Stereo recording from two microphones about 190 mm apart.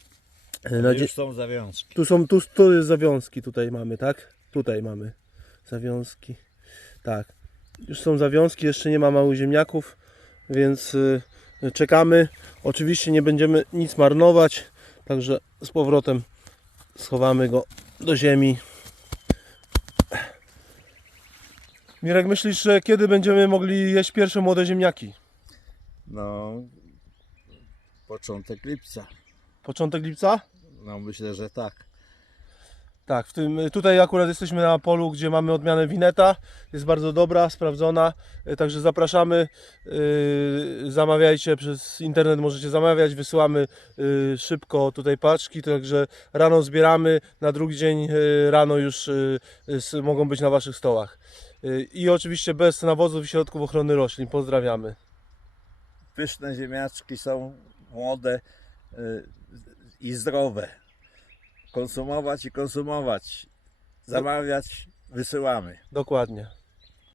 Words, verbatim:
Już są zawiązki. Tu są, tu, tu jest zawiązki, tutaj mamy, tak? Tutaj mamy zawiązki. Tak. Już są zawiązki, jeszcze nie ma małych ziemniaków, więc y, czekamy. Oczywiście nie będziemy nic marnować, także z powrotem schowamy go do ziemi. Mirek, myślisz, że kiedy będziemy mogli jeść pierwsze młode ziemniaki? No, początek lipca. Początek lipca? No, myślę, że tak. Tak, w tym, tutaj akurat jesteśmy na polu, gdzie mamy odmianę Vineta. Jest bardzo dobra, sprawdzona. Także zapraszamy. Yy, zamawiajcie przez internet, możecie zamawiać. Wysyłamy yy, szybko tutaj paczki. Także rano zbieramy. Na drugi dzień yy, rano już yy, mogą być na waszych stołach. Yy, I oczywiście bez nawozów i środków ochrony roślin. Pozdrawiamy. Pyszne ziemniaczki są młode yy, i zdrowe. Konsumować i konsumować, zamawiać, wysyłamy. Dokładnie.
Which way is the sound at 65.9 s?
5° right (ahead or behind).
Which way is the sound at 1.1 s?
35° left (ahead or behind).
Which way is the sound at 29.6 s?
5° right (ahead or behind).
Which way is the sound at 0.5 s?
15° left (ahead or behind).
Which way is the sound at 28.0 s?
20° left (ahead or behind).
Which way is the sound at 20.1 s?
10° left (ahead or behind).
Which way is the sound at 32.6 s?
5° right (ahead or behind).